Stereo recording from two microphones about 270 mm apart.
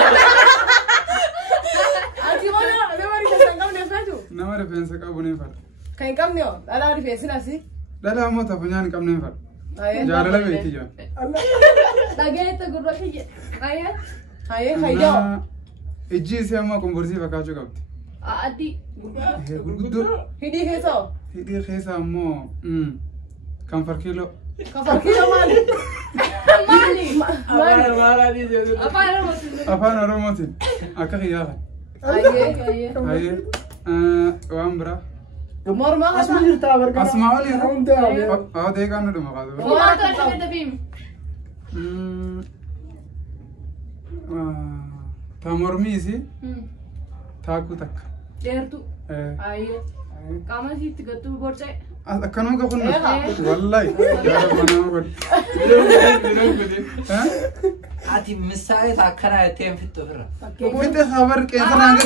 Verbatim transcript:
Ati mana nama rifeensa qabne fatu? Nama rifeensa qabne fatu. Kan qabne oo dhala rifeensi nasi? Dhala ammoo tafunyaan qabne fatu. Jaalala beeti jaan. Dhageetta gurra kiyya. Ayya. Ayya hayyo. Ijji si amma komborsi fakkaachuu qabdi. Adi gurguddoo. Hidhii keessa oo? Hidhii keessa ammoo kan farkilo. Kan farkilo maali? Maali. Maali. Maali. Afaan Oromootiin. Afaan Oromootiin. Akka qiyyaafan. Ayye ayye. Ayye. Waan biraa. Morma asma jirta barka. Asma wali runta. Ah deegaan nu dhuma qaadu. Waa ta'e fedha biim. Mm. Ah. Ta mormiisi. Mm. Taaku takka. Deertu. Eh. Ayye. Qaama sitti gattu borcee. Akkanuma qabuun wallahi yaada manaa wal. Ati misaa'ee akkana ta'een fittu firra. Fitte habar qeessa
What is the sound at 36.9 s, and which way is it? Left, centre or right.
Speech, centre.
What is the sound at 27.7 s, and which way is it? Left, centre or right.
Speech, right.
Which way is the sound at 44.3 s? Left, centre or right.
Centre.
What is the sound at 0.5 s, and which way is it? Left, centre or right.
Snicker, centre.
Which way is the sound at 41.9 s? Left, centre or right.
Centre.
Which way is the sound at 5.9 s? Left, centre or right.
Centre.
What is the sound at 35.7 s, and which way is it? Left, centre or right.
A woman's voice, centre.